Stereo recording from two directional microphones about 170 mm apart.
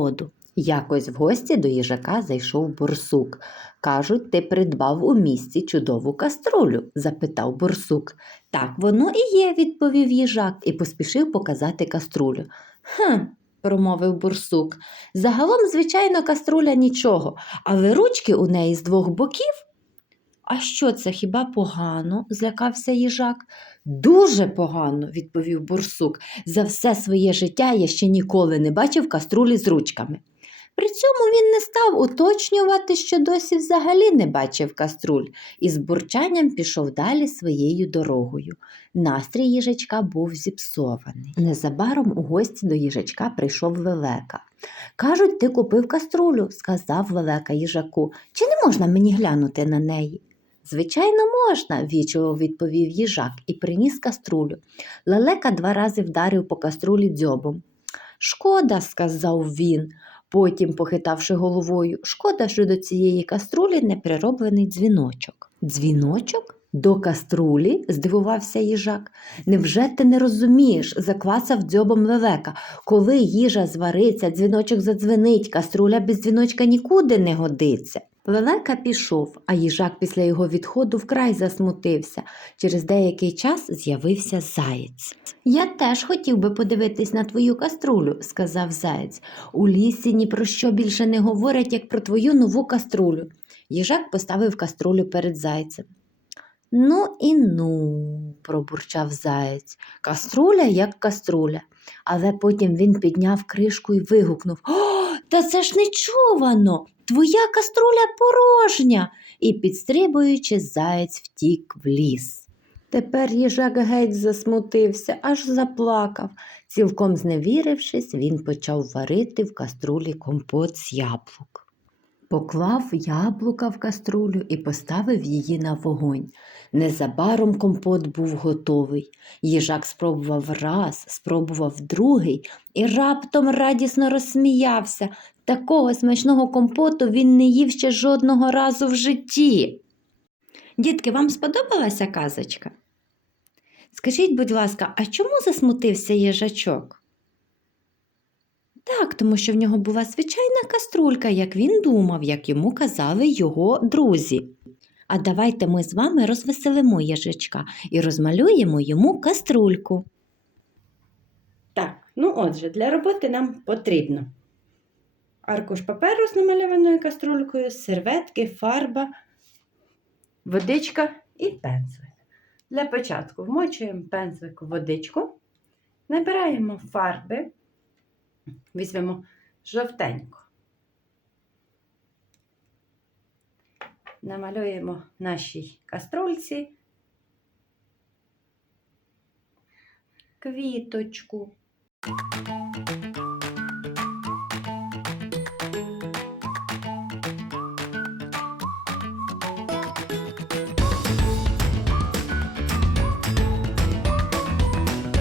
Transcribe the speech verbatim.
воду. Якось в гості до їжака зайшов борсук. «Кажуть, ти придбав у місті чудову каструлю?» – запитав борсук. «Так воно і є», – відповів їжак і поспішив показати каструлю. «Хм», – промовив борсук, – «загалом, звичайно, каструля нічого, але ручки у неї з двох боків». «А що це, хіба погано?» – злякався їжак. «Дуже погано», – відповів борсук. «За все своє життя я ще ніколи не бачив каструлі з ручками». При цьому він не став уточнювати, що досі взагалі не бачив каструль, і з бурчанням пішов далі своєю дорогою. Настрій їжачка був зіпсований. Незабаром у гості до їжачка прийшов лелека. «Кажуть, ти купив каструлю», – сказав лелека їжаку. «Чи не можна мені глянути на неї?» «Звичайно, можна», – ввічливо відповів їжак і приніс каструлю. Лелека два рази вдарив по каструлі дзьобом. «Шкода», – сказав він, потім похитавши головою, «шкода, що до цієї каструлі не прироблений дзвіночок». «Дзвіночок? До каструлі?» – здивувався їжак. «Невже ти не розумієш?» – заклацав дзьобом лелека. «Коли їжа звариться, дзвіночок задзвенить, каструля без дзвіночка нікуди не годиться». Лелека пішов, а їжак після його відходу вкрай засмутився. Через деякий час з'явився заєць. «Я теж хотів би подивитись на твою каструлю», – сказав заєць. «У лісі ні про що більше не говорять, як про твою нову каструлю». Їжак поставив каструлю перед зайцем. «Ну і ну», – пробурчав заєць. «Каструля як каструля». Але потім він підняв кришку і вигукнув: «О, та це ж нечувано! Твоя каструля порожня!» І, підстрибуючи, заєць втік в ліс. Тепер їжак геть засмутився, аж заплакав. Цілком зневірившись, він почав варити в каструлі компот з яблук. Поклав яблука в каструлю і поставив її на вогонь. Незабаром компот був готовий. Їжак спробував раз, спробував другий і раптом радісно розсміявся. Такого смачного компоту він не їв ще жодного разу в житті. Дітки, вам сподобалася казочка? Скажіть, будь ласка, а чому засмутився їжачок? Так, тому що в нього була звичайна каструлька, як він думав, як йому казали його друзі. А давайте ми з вами розвеселимо їжачка і розмалюємо йому каструльку. Так, ну отже, для роботи нам потрібно аркуш паперу з намальованою каструлькою, серветки, фарба, водичка і пензлик. Для початку вмочуємо пензлик у водичку, набираємо фарби, візьмемо жовтеньку, намалюємо нашій каструльці квіточку.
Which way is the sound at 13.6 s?
30° left (ahead or behind).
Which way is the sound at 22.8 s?
25° left (ahead or behind).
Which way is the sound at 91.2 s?
20° left (ahead or behind).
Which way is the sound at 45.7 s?
20° left (ahead or behind).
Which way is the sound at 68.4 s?
20° left (ahead or behind).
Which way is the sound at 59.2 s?
20° left (ahead or behind).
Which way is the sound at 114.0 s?
20° left (ahead or behind).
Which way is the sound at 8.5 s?
30° left (ahead or behind).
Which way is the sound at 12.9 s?
30° left (ahead or behind).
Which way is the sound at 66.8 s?
15° left (ahead or behind).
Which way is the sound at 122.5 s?
20° left (ahead or behind).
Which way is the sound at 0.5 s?
25° left (ahead or behind).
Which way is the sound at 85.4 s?
20° left (ahead or behind).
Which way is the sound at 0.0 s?
40° left (ahead or behind).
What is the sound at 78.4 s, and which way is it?
Speech, 20° left (ahead or behind).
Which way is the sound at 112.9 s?
20° left (ahead or behind).